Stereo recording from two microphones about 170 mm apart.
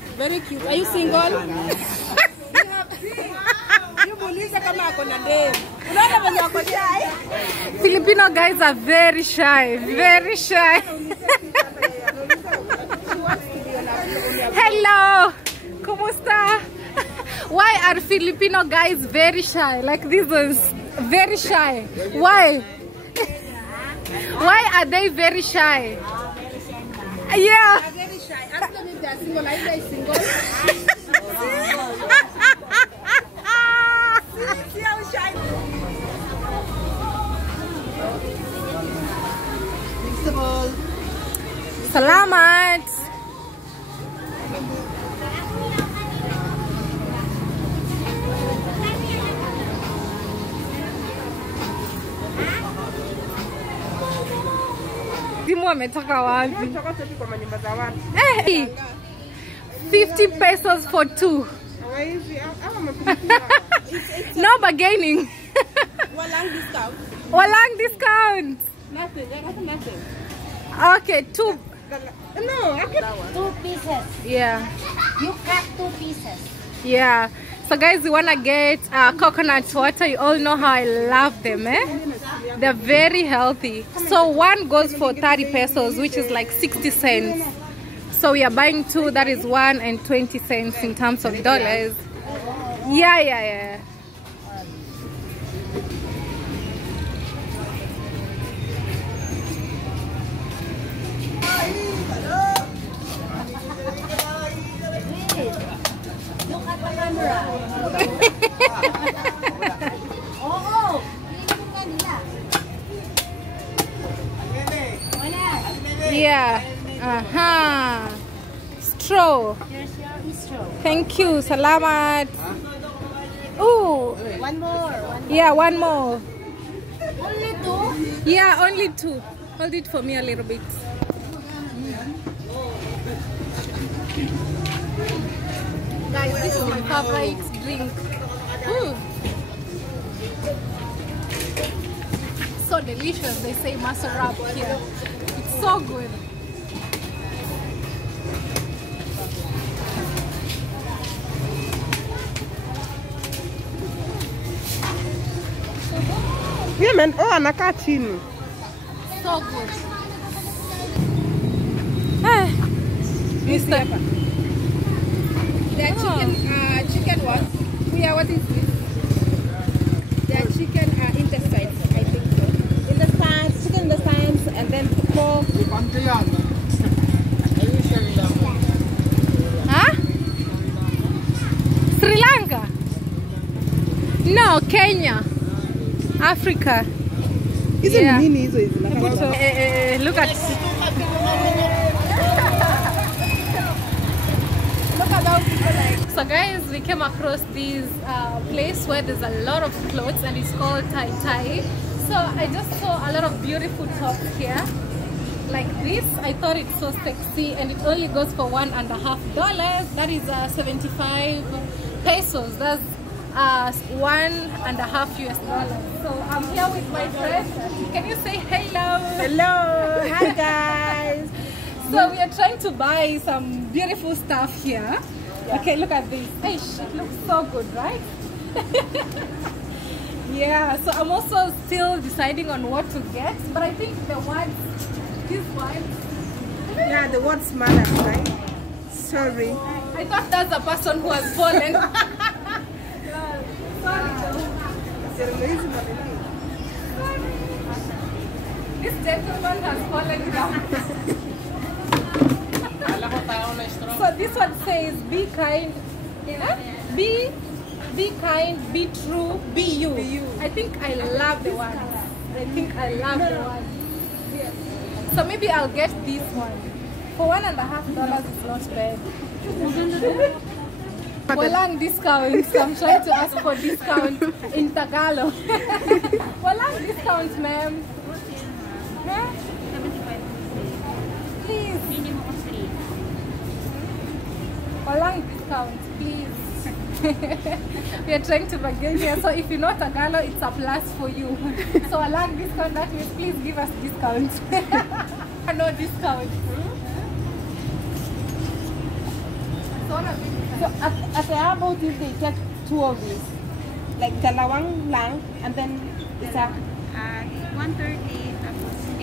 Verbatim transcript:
Very cute. Are you single? Filipino guys are very shy, very shy. Hello, kumusta? Why are Filipino guys very shy? Like this is very shy. Why? Why are they very shy? Yeah. They are very shy. Ask them if they are single. Are they single? See how shy. Salamat. Hey, fifty pesos for two. No bargaining. Walang discount. Walang discount. Nothing. Nothing. Okay, two. No, I can two pieces. Yeah. You cut two pieces. Yeah. So guys, you wanna get uh, coconut water. You all know how I love them, eh? They're very healthy. So one goes for thirty pesos, which is like sixty cents. So we are buying two. That is one and twenty cents in terms of dollars. Yeah, yeah, yeah. Look at the camera. Oh, yeah. Uh-huh. Straw. Here's your straw. Thank you. Salamat. Ooh. One more. One yeah, one more. Only two? Yeah, only two. Hold it for me a little bit. Guys, this is my favorite drink. Ooh. So delicious. They say masarap here. It's so good. Yeah, man. Oh, nakatin. So good. Hey, Mister Their chicken, uh, chicken what? Yeah, what is this? Their chicken uh, intestines, I think so. Intestines, chicken intestines, and then pork. Huh? Sri Lanka? No, Kenya. Africa. Is it yeah. mini? So it's like uh, uh, look at look at those people like. So guys, we came across this uh, place where there's a lot of clothes and it's called Tai Tai. So I just saw a lot of beautiful tops here. Like this, I thought it's so sexy, and it only goes for one and a half dollars. That is uh, seventy-five pesos. That's uh, one and a half U S dollars. So I'm here with my friend. Can you say hello? Hello, hi guys. So we are trying to buy some beautiful stuff here. Yeah. Okay, look at this. Hey, it looks so good, right? Yeah. So I'm also still deciding on what to get, but I think the ones. This one? Yeah, the words matter, right? Sorry. I thought that's a person who has fallen. Yeah. Sorry though. Sorry. This gentleman has fallen down. So this one says, be kind. Yeah? Be, be kind, be true, be you. Be you. I think I love the one. I think I love the one. Yes. So maybe I'll get this one. For one and a half dollars, it's not bad. Walang discount, so I'm trying to ask for discount in Tagalog. Walang discount, ma'am. Huh? Please. Walang discount, please. We are trying to bargain here, so if you know Tagalog, it's a plus for you. So a long discount, that means please give us discount. No discount. So at, at the airport, if they get two of these, like Kalawang lang, and then it's a uh, one thirty.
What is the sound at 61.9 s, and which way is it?
A woman's voice, 70° left (ahead or behind).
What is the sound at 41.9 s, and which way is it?
A woman's voice, 15° left (ahead or behind).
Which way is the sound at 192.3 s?
25° left (ahead or behind).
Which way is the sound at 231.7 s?
15° right (ahead or behind).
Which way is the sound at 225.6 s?
40° right (ahead or behind).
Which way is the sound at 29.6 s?
5° left (ahead or behind).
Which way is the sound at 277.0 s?
20° left (ahead or behind).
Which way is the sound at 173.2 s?
70° right (ahead or behind).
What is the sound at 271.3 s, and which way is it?
A woman's voice, 20° left (ahead or behind).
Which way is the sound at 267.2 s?
20° left (ahead or behind).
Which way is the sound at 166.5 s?
55° left (ahead or behind).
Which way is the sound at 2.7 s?
50° left (ahead or behind).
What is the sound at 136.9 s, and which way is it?
Speech, 5° right (ahead or behind).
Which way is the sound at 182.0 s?
5° left (ahead or behind).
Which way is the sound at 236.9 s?
90° right.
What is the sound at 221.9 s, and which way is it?
A woman's voice, 25° right (ahead or behind).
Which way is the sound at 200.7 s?
Centre (ahead or behind).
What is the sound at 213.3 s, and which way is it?
Speech, 20° right (ahead or behind).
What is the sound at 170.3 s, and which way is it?
Vehicle, 50° left (ahead or behind).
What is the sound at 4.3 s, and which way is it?
Speech, 45° left (ahead or behind).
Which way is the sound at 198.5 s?
5° left (ahead or behind).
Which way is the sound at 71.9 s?
65° left (ahead or behind).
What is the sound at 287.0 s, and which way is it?
A woman's voice, 10° left (ahead or behind).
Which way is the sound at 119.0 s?
Centre (ahead or behind).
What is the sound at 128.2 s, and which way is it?
A woman's voice, 80° right.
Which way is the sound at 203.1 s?
Centre (ahead or behind).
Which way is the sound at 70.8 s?
15° left (ahead or behind).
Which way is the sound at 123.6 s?
10° right (ahead or behind).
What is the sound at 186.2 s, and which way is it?
Speech, centre (ahead or behind).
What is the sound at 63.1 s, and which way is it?
A woman's voice, 5° left (ahead or behind).